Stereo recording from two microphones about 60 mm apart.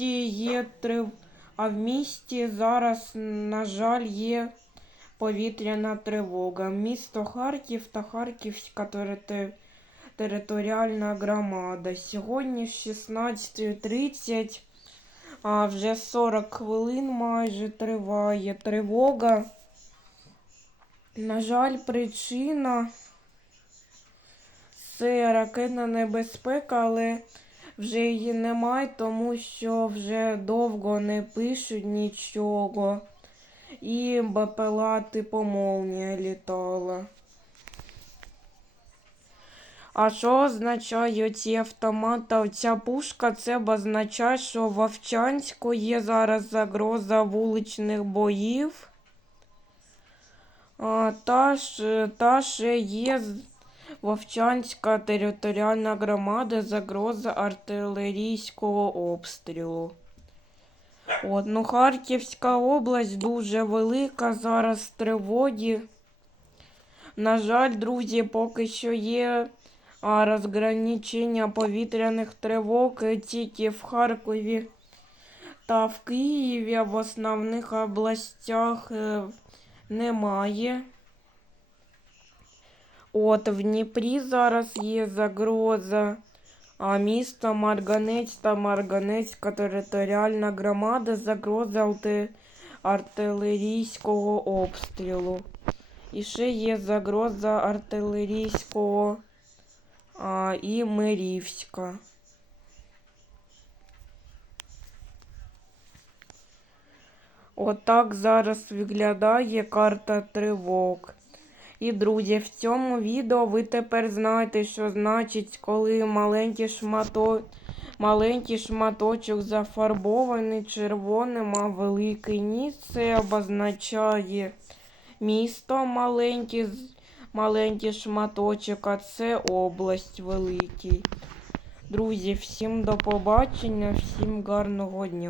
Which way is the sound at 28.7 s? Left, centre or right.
Right.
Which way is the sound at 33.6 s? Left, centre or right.
Right.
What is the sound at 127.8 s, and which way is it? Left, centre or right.
Speech, centre.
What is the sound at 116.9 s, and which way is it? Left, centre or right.
Speech, centre.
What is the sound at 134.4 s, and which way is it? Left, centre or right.
Speech, centre.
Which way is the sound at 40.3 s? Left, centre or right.
Centre.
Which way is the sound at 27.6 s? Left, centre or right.
Right.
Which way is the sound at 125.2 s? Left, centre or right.
Centre.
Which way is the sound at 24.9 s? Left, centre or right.
Right.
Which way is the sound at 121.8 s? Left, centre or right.
Right.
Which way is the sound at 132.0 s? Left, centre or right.
Centre.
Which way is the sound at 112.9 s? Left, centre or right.
Right.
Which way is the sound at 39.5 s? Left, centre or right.
Right.